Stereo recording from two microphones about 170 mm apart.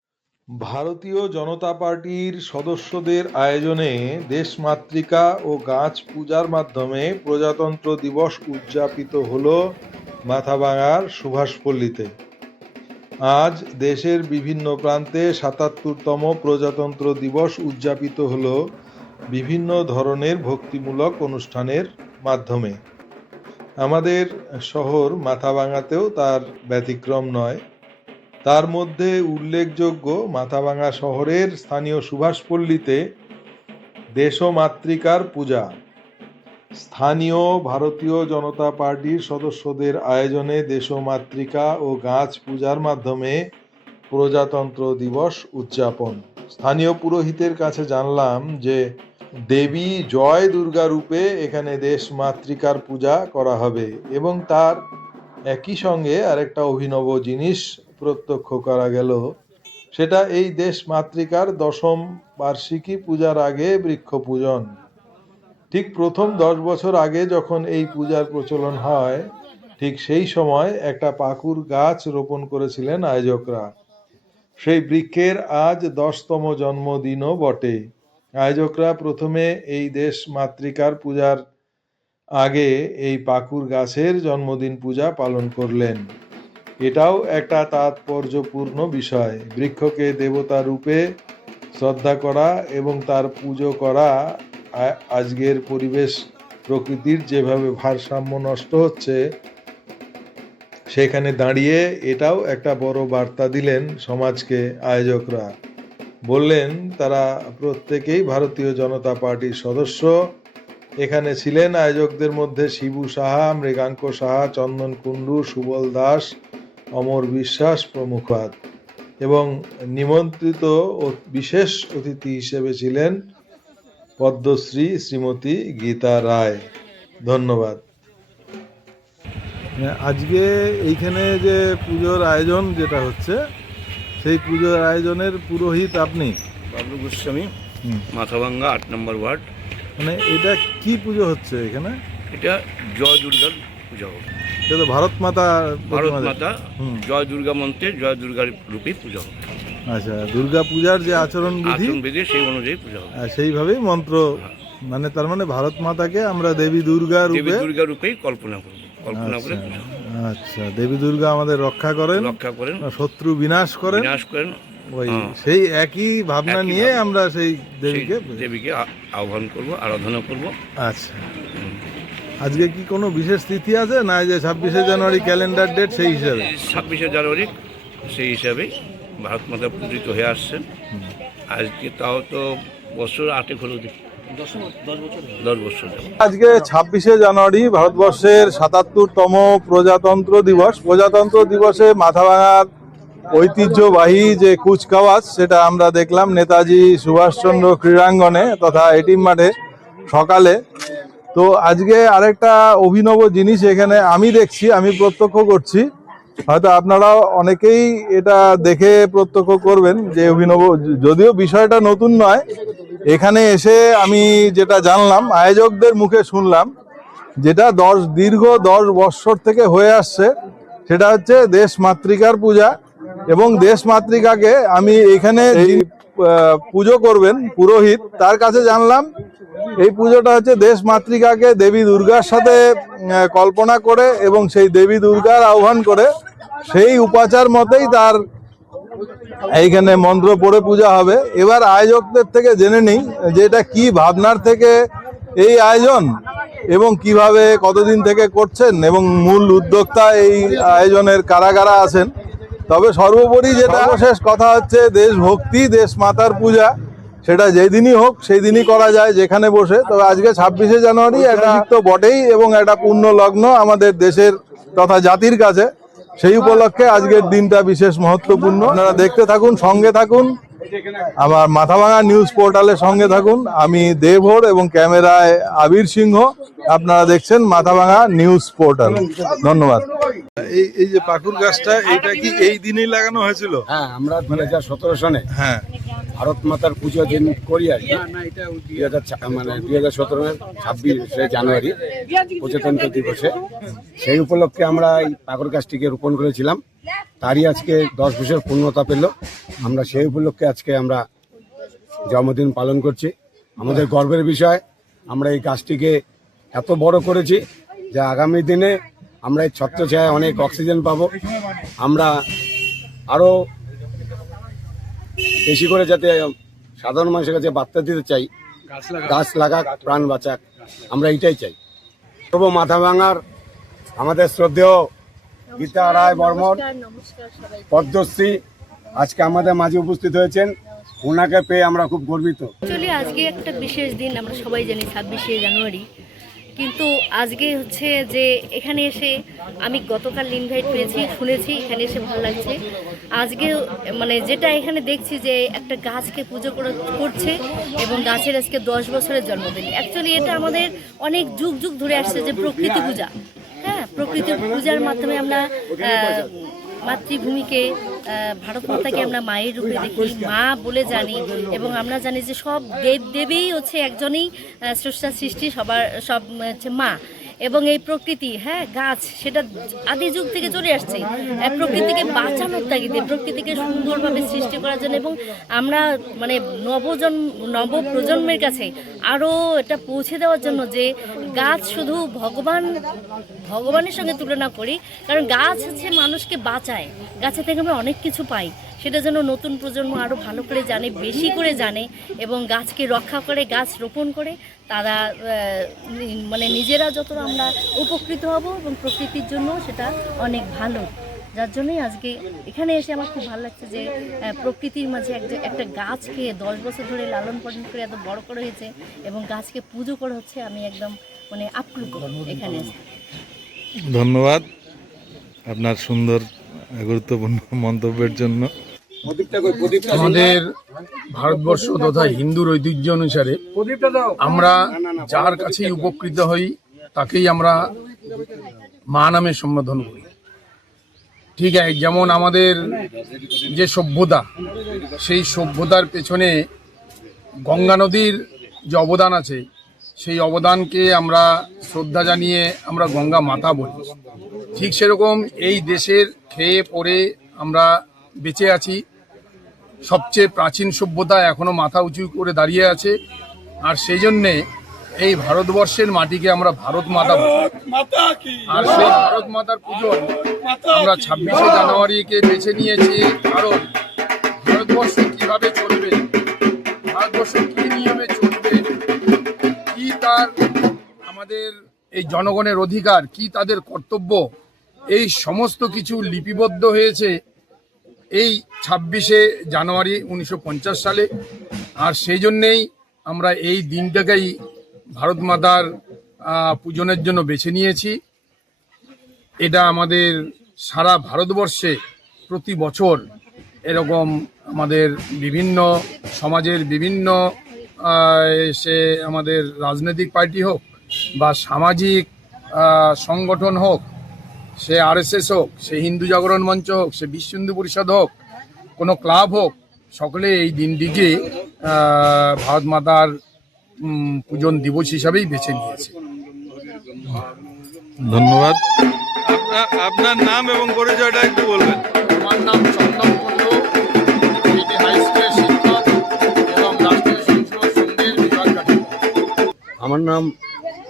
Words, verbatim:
ভারতীয় জনতা পার্টির সদস্যদের আয়োজনে দেশমাতৃকা ও গাছ পূজার মাধ্যমে প্রজাতন্ত্র দিবস উদযাপিত হল মাথাভাঙার সুভাষপল্লীতে। আজ দেশের বিভিন্ন প্রান্তে সাতাত্তরতম প্রজাতন্ত্র দিবস উদযাপিত হল বিভিন্ন ধরনের ভক্তিমূলক অনুষ্ঠানের মাধ্যমে। আমাদের শহর মাথাভাঙাতেও তার ব্যতিক্রম নয়। তার মধ্যে উল্লেখযোগ্য মাথাভাঙা শহরের স্থানীয় সুভাষপল্লীতে দেশমাতৃকার পূজা। স্থানীয় ভারতীয় জনতা পার্টির সদস্যদের আয়োজনে দেশমাতৃকা ও গাছ পূজার মাধ্যমে প্রজাতন্ত্র দিবস উদযাপন। স্থানীয় পুরোহিতের কাছে জানলাম যে দেবী জয় দুর্গা রূপে এখানে দেশমাতৃকার পূজা করা হবে এবং তার একই সঙ্গে আরেকটা অভিনব জিনিস প্রত্যক্ষ করা গেল। সেটা এই দেশমাতৃকার দশম বার্ষিকী পূজার আগে বৃক্ষ পূজন। ঠিক প্রথম দশ বছর আগে যখন এই পূজার প্রচলন হয়, ঠিক সেই সময় একটা পাকুর গাছ রোপণ করেছিলেন আয়োজকরা। সেই বৃক্ষের আজ দশতম জন্মদিনও বটে। আয়োজকরা প্রথমে এই দেশমাতৃকার পূজার আগে এই পাকুর গাছের জন্মদিন পূজা পালন করলেন। এটাও একটা তাৎপর্যপূর্ণ বিষয়। বৃক্ষকে দেবতা রূপে শ্রদ্ধা করা এবং তার পুজো করা আজকের পরিবেশ প্রকৃতির যেভাবে ভারসাম্য নষ্ট হচ্ছে, সেখানে দাঁড়িয়ে এটাও একটা বড় বার্তা দিলেন সমাজকে আয়োজকরা। বললেন তারা প্রত্যেকেই ভারতীয় জনতা পার্টির সদস্য। এখানে ছিলেন আয়োজকদের মধ্যে শিবু সাহা, মৃগাঙ্ক সাহা, চন্দন কুণ্ডু, সুবল দাস, অমর বিশ্বাস প্রমুখ। এবং নিমন্ত্রিত ও বিশেষ অতিথি হিসেবে ছিলেন পদ্মশ্রী শ্রীমতী গীতা রায়। ধন্যবাদ। আজকে এইখানে যে পুজোর আয়োজন যেটা হচ্ছে, সেই পুজোর আয়োজনের পুরোহিত আপনি? বাবলু গোস্বামী, মাথাভাঙা আট নম্বর ওয়ার্ড। মানে এটা কি পুজো হচ্ছে এখানে? এটা জয় দুর্গার পূজা হবে। এটা তো ভারত মাতা ভারত মাতা জয় দুর্গা মন্ত্রে জয় দুর্গার রূপে পূজা হবে। আচ্ছা, দুর্গা পূজার যে আচরণ বিধি সেই অনুযায়ী পূজা হবে, সেইভাবেই মন্ত্র। মানে তার মানে ভারত মাতাকে আমরা দেবী দুর্গা রূপে দুর্গা রূপেই কল্পনা করব। কল্পনা করে আচ্ছা, দেবী দুর্গা আমাদের রক্ষা করেন, রক্ষা করেন, শত্রু বিনাশ করেন, বিনাশ করেন। ওই সেই একই ভাবনা নিয়ে আমরা সেই দেবীকে দেবীকে আহ্বান করব, আরাধনা করব। আচ্ছা, আজকে কি কোনো বিশেষ তিথি আছে না? যে ছাব্বিশে জানুয়ারি ক্যালেন্ডার ডেট, সেই হিসাবে ছাব্বিশে জানুয়ারি সেই হিসাবেই ভারত মাতা পূজিত হয়ে আসছেন। আজকে তাও তো বছর আটে হলো, দশ বছর। আজকে ছাব্বিশে জানুয়ারি ভারতবর্ষের সাতাত্তরতম প্রজাতন্ত্র দিবস। প্রজাতন্ত্র দিবসে মাথাভাঙার ঐতিহ্যবাহী যে কুচকাওয়াজ, সেটা আমরা দেখলাম নেতাজি সুভাষচন্দ্র ক্রীড়াঙ্গনে তথা এটিম মাঠে সকালে। তো আজকে আরেকটা অভিনব জিনিস এখানে আমি দেখছি, আমি প্রত্যক্ষ করছি, হয়তো আপনারাও অনেকেই এটা দেখে প্রত্যক্ষ করবেন যে অভিনব, যদিও বিষয়টা নতুন নয়। এখানে এসে আমি যেটা জানলাম, আয়োজকদের মুখে শুনলাম, যেটা দশ দীর্ঘ দশ বৎসর থেকে হয়ে আসছে, সেটা হচ্ছে দেশমাতৃকার পূজা। এবং দেশমাতৃকাকে আমি এখানে পুজো করবেন পুরোহিত, তার কাছে জানলাম এই পুজোটা হচ্ছে দেশমাতৃকাকে দেবী দুর্গার সাথে কল্পনা করে এবং সেই দেবী দুর্গার আহ্বান করে সেই উপাচার মতেই তার এইখানে মন্ত্র পড়ে পূজা হবে। এবার আয়োজকদের থেকে জেনে নিই যে এটা কি ভাবনার থেকে এই আয়োজন এবং কিভাবে কতদিন থেকে করছেন এবং মূল উদ্যোক্তা এই আয়োজনের কারা কারা আছেন। তবে সর্বোপরি যেটা শেষ কথা হচ্ছে দেশভক্তি, দেশ মাতার পূজা, সেটা যেদিনই হোক সেই দিনই করা যায় যেখানে বসে। তবে আজকে ছাব্বিশে জানুয়ারি একটা তো বটেই এবং একটা পূর্ণ লগ্ন আমাদের দেশের তথা জাতির কাছে। সেই উপলক্ষে আজকের দিনটা বিশেষ মহত্বপূর্ণ। আপনারা দেখতে থাকুন, সঙ্গে থাকুন। আমার মাথাভাঙা নিউজ পোর্টালের সঙ্গে থাকুন। আমি দেবহর এবং ক্যামেরায় আবির সিংহ। আপনারা দেখছেন মাথাভাঙা নিউজ পোর্টাল। ধন্যবাদ। এই এই যে পাকুর গাছটা, এইটা কি এই দিনেই লাগানো হয়েছিল? হ্যাঁ, আমরা দুই হাজার সতেরো সনে হ্যাঁ ভারত মাতার পুজো দিন করি আর কি। দুই হাজার মানে দুই হাজার সতেরো ছাব্বিশে জানুয়ারি প্রজাতন্ত্র দিবসে সেই উপলক্ষে আমরা এই পাকুর গাছটিকে রোপণ করেছিলাম। তারই আজকে দশ বছর পূর্ণতা পেল। আমরা সেই উপলক্ষে আজকে আমরা জন্মদিন পালন করছি। আমাদের গর্বের বিষয়, আমরা এই গাছটিকে এত বড় করেছি যে আগামী দিনে আমরা এই ছত্রছায়ায় অনেক অক্সিজেন পাবো। আমরা আরও বেশি করে যাতে সাধারণ মানুষের কাছে বার্তা দিতে চাই, গাছ লাগাক প্রাণ বাঁচাক, আমরা এইটাই চাই। তবু মাথাভাঙার আমাদের শ্রদ্ধেয় গীতা রায় বর্মন পদ্মশ্রী আজকে আমাদের মাঝে উপস্থিত হয়েছেন। ওনাকে পেয়ে আমরা খুব গর্বিত। অ্যাকচুয়ালি আজকে একটা বিশেষ দিন, আমরা সবাই জানি ছাব্বিশে জানুয়ারি। কিন্তু আজকে হচ্ছে যে এখানে এসে আমি গতকাল ইনভাইট পেয়েছি, শুনেছি, এখানে এসে ভালো লাগছে। আজকে মানে যেটা এখানে দেখছি যে একটা গাছকে পুজো করছে এবং গাছের আজকে দশ বছরের জন্মদিন। অ্যাকচুয়ালি এটা আমাদের অনেক যুগ যুগ ধরে আসছে যে প্রকৃতি পূজা। হ্যাঁ, প্রকৃতি পূজার মাধ্যমে আমরা মাতৃভূমিকে, ভারত মাতাকে আমরা মায়ের রূপে দেখি, মা বলে জানি। এবং আমরা জানি যে সব দেব দেবী হচ্ছে একজনই স্রষ্টা, সৃষ্টি সবার সব হচ্ছে মা। এবং এই প্রকৃতি, হ্যাঁ গাছ, সেটা আদি যুগ থেকে চলে আসছে প্রকৃতিকে বাঁচানোর তাগিদে, প্রকৃতিকে সুন্দরভাবে সৃষ্টি করার জন্য। এবং আমরা মানে নবজন্ম নব প্রজন্মের কাছে আরও এটা পৌঁছে দেওয়ার জন্য যে গাছ শুধু ভগবান ভগবানের সঙ্গে তুলনা করি, কারণ গাছ হচ্ছে মানুষকে বাঁচায়। গাছের থেকে আমরা অনেক কিছু পাই, সেটা যেন নতুন প্রজন্ম আরও ভালো করে জানে, বেশি করে জানে এবং গাছকে রক্ষা করে, গাছ রোপণ করে। তারা মানে নিজেরা যতটা আমরা উপকৃত হব এবং প্রকৃতির জন্য সেটা অনেক ভালো। যার জন্যই আজকে এখানে এসে আমার খুব ভালো লাগছে যে প্রকৃতির মাঝে একটা গাছকে দশ বছর ধরে লালন পালন করে এত বড় করা হয়েছে এবং গাছকে পুজো করা হচ্ছে। আমি একদম মানে আপ্লুত এখানে এসে। ধন্যবাদ আপনার সুন্দর গুরুত্বপূর্ণ মন্তব্যের জন্য। আমাদের ভারতবর্ষ তথা হিন্দুর ঐতিহ্য অনুসারে আমরা যার কাছেই উপকৃত হই তাকেই আমরা মা নামে সম্বোধন করি। ঠিক আছে, যেমন আমাদের যে সভ্যতা, সেই সভ্যতার পেছনে গঙ্গা নদীর যে অবদান আছে, সেই অবদানকে আমরা শ্রদ্ধা জানিয়ে আমরা গঙ্গা মাতা বলি। ঠিক সেরকম এই দেশের খেয়ে পড়ে আমরা বেঁচে আছি। সবচেয়ে প্রাচীন সভ্যতা এখনো মাথা উঁচু করে দাঁড়িয়ে আছে। আর সেই জন্যে এই ভারতবর্ষের মাটিকে আমরা ভারত মাতা বলি। আর সেই ভারত মাতার পুজো আমরা ছাব্বিশে জানুয়ারিকে বেছে নিয়েছি, কারণ ভারতবর্ষ কিভাবে চলবে, ভারতবর্ষ কি নিয়মে চলবে, কি তার আমাদের এই জনগণের অধিকার, কি তাদের কর্তব্য, এই সমস্ত কিছু লিপিবদ্ধ হয়েছে এই ছাব্বিশে জানুয়ারি উনিশশো পঞ্চাশ সালে। আর সেই জন্যেই আমরা এই দিনটাকেই ভারত মাতার পূজনের জন্য বেছে নিয়েছি। এটা আমাদের সারা ভারতবর্ষে প্রতি বছর এরকম আমাদের বিভিন্ন সমাজের বিভিন্ন সে আমাদের রাজনৈতিক পার্টি হোক বা সামাজিক সংগঠন হোক, সে আরএসএস হোক, সে হিন্দু জাগরণ মঞ্চ হোক, সে বিশ্ব হিন্দু পরিষদ হোক, কোনো ক্লাব হোক, সকলে এই দিনটিকে ভারত মাতার পূজন দিবস হিসাবেই বেছে নিয়েছে। ধন্যবাদ। আপনার নাম এবং পরিচয়টা একটু বলবেন। আমার নাম চন্দন কুন্ডু, হাই স্কুলের শিক্ষক এবং রাষ্ট্রীয় সংসদ সঙ্গে বিভাগ। আমার নাম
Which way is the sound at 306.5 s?
5° left (ahead or behind).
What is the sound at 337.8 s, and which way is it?
Speech, 50° left (ahead or behind).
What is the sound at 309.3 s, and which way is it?
Speech, 30° left (ahead or behind).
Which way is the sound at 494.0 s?
10° left (ahead or behind).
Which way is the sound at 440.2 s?
Centre (ahead or behind).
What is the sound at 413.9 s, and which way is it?
Speech, centre (ahead or behind).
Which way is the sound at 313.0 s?
5° left (ahead or behind).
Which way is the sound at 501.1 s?
5° left (ahead or behind).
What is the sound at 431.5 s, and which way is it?
Speech, centre (ahead or behind).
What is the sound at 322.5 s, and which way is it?
Speech, 10° left (ahead or behind).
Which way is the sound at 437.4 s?
Centre (ahead or behind).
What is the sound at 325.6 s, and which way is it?
Speech, 20° right (ahead or behind).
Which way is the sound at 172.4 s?
20° left (ahead or behind).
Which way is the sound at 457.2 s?
35° left (ahead or behind).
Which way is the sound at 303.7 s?
Centre (ahead or behind).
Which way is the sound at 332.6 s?
5° left (ahead or behind).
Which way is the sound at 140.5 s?
20° left (ahead or behind).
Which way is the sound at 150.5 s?
15° left (ahead or behind).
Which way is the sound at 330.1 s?
20° right (ahead or behind).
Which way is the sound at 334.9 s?
5° left (ahead or behind).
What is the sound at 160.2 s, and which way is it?
A man's voice, 20° left (ahead or behind).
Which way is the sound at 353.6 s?
Centre (ahead or behind).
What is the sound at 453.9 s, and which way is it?
Speech, centre (ahead or behind).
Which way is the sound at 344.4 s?
Centre (ahead or behind).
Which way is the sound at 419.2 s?
25° left (ahead or behind).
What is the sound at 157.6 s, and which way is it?
A man's voice, 5° left (ahead or behind).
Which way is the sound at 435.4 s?
Centre (ahead or behind).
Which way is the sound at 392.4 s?
Centre (ahead or behind).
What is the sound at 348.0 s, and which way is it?
A woman's voice, centre (ahead or behind).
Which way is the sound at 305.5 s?
30° left (ahead or behind).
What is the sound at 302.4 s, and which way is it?
Speech, 35° left (ahead or behind).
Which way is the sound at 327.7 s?
20° right (ahead or behind).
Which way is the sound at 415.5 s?
Centre (ahead or behind).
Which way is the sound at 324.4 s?
Centre (ahead or behind).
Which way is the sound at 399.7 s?
5° left (ahead or behind).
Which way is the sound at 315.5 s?
30° left (ahead or behind).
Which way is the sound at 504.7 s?
Centre (ahead or behind).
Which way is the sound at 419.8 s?
5° left (ahead or behind).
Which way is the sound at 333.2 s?
Centre (ahead or behind).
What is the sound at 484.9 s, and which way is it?
Speech, centre (ahead or behind).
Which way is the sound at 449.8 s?
5° left (ahead or behind).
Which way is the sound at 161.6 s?
20° left (ahead or behind).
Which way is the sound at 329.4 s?
Centre (ahead or behind).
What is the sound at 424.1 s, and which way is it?
Speech, 5° right (ahead or behind).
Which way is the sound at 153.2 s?
20° left (ahead or behind).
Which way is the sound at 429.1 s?
Centre (ahead or behind).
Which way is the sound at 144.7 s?
20° left (ahead or behind).